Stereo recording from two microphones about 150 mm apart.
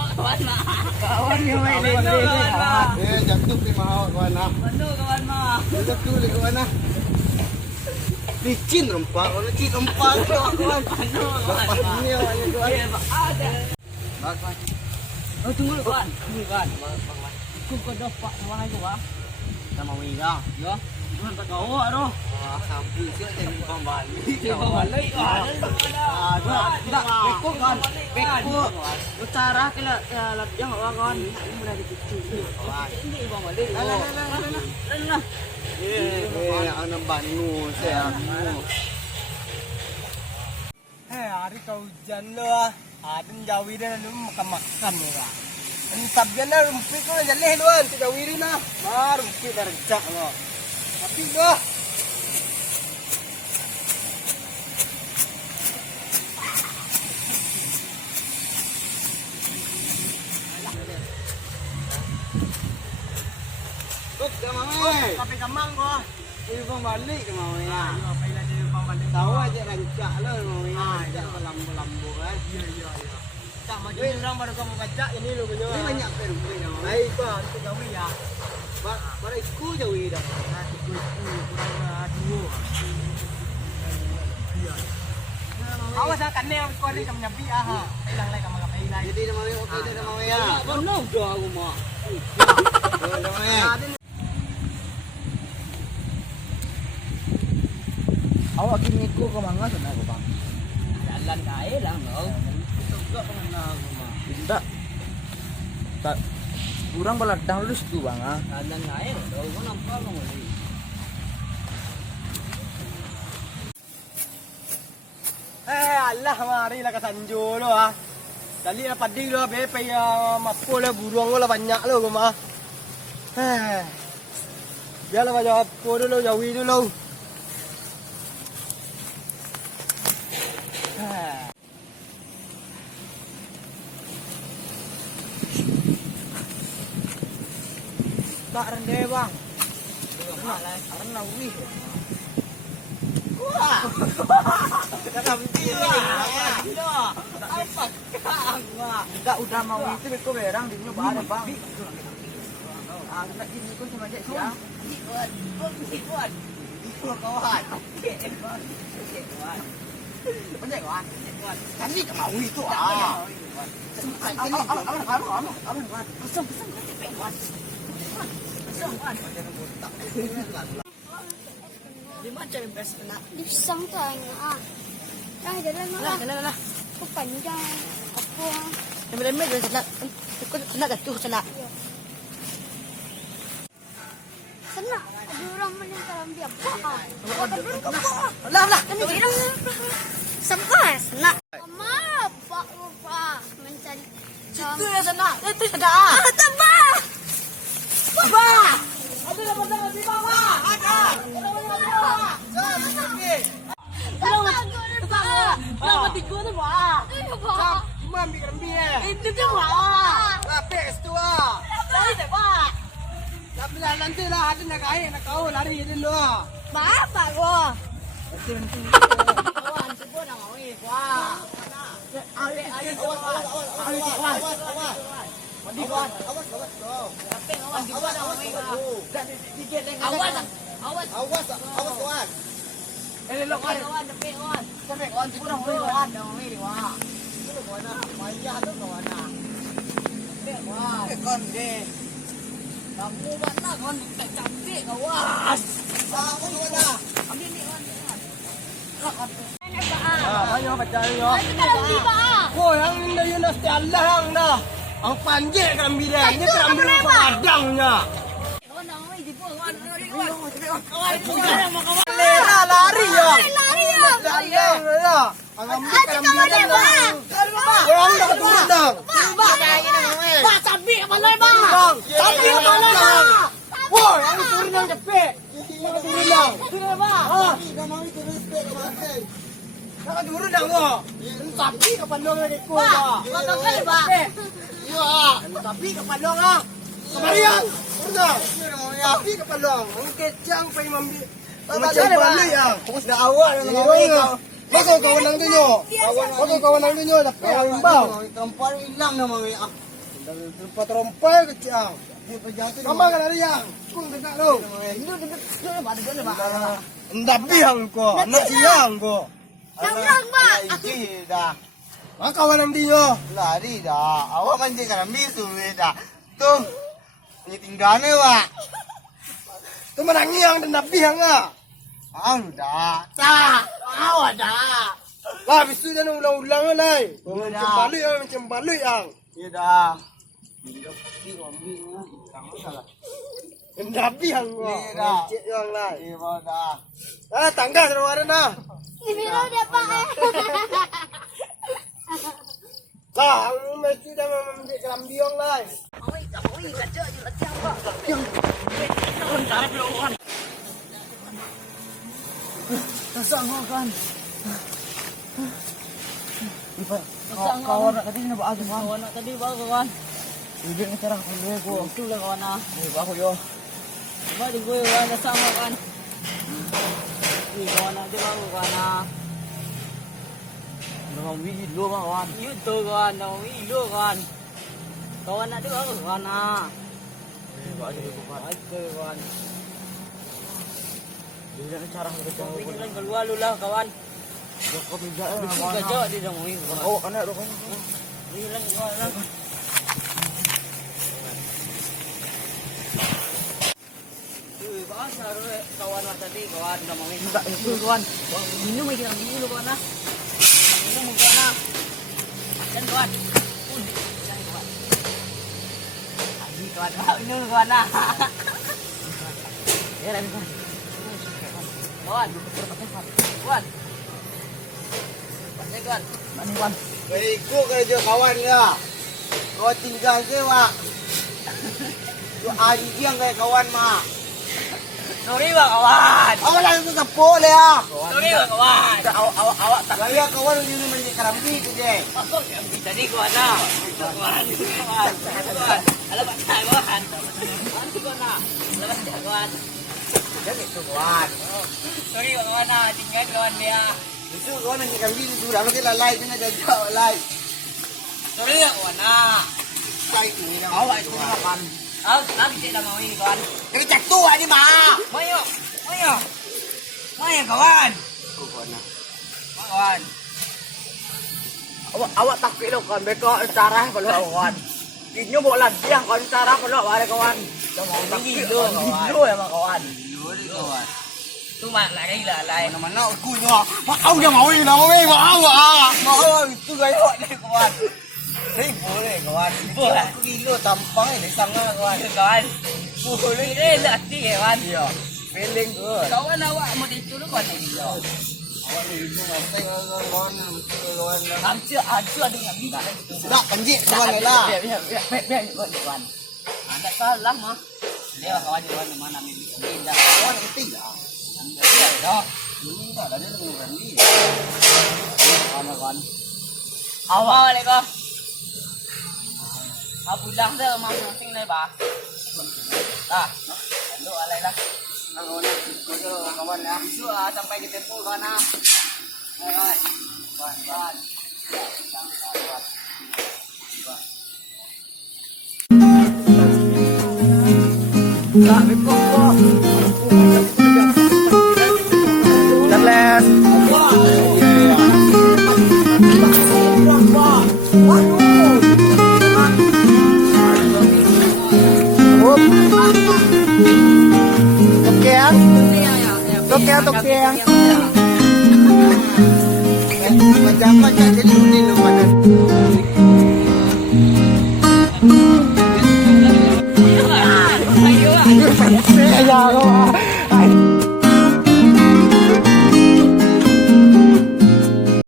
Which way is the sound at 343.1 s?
15° left (ahead or behind).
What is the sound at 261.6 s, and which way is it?
Speech, 15° right (ahead or behind).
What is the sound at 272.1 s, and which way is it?
A man's voice, 15° left (ahead or behind).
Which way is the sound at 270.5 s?
50° left (ahead or behind).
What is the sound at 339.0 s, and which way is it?
A child's voice, centre (ahead or behind).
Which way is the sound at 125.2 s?
10° left (ahead or behind).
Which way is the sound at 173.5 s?
25° left (ahead or behind).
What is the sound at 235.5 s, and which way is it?
Vehicle, 10° right (ahead or behind).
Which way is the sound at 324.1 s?
Centre (ahead or behind).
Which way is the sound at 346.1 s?
25° left (ahead or behind).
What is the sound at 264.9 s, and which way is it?
Speech, 10° right (ahead or behind).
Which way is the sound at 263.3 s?
15° right (ahead or behind).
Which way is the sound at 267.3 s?
20° left (ahead or behind).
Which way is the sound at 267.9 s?
Centre (ahead or behind).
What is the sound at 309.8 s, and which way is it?
Speech, 5° left (ahead or behind).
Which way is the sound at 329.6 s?
5° left (ahead or behind).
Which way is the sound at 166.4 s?
30° left (ahead or behind).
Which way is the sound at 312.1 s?
25° left (ahead or behind).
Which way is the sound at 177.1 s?
Centre (ahead or behind).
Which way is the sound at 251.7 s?
35° left (ahead or behind).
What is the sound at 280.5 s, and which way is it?
Speech, 5° left (ahead or behind).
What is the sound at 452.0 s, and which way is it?
Speech, 20° left (ahead or behind).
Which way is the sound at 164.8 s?
Centre (ahead or behind).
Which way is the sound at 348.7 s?
30° right (ahead or behind).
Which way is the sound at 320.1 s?
20° left (ahead or behind).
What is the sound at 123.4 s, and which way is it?
Speech, 15° left (ahead or behind).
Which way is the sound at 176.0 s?
10° right (ahead or behind).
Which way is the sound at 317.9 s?
5° right (ahead or behind).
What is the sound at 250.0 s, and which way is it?
Speech, 25° left (ahead or behind).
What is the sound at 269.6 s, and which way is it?
Children playing, 20° left (ahead or behind).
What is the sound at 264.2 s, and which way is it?
Speech, centre (ahead or behind).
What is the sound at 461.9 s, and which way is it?
Speech, 10° left (ahead or behind).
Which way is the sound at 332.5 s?
Centre (ahead or behind).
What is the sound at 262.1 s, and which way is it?
Hubbub, centre (ahead or behind).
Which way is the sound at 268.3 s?
20° left (ahead or behind).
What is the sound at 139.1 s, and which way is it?
Vehicle, 10° left (ahead or behind).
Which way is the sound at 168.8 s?
5° left (ahead or behind).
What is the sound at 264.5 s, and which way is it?
A man's voice, 10° left (ahead or behind).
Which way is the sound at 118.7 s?
Centre (ahead or behind).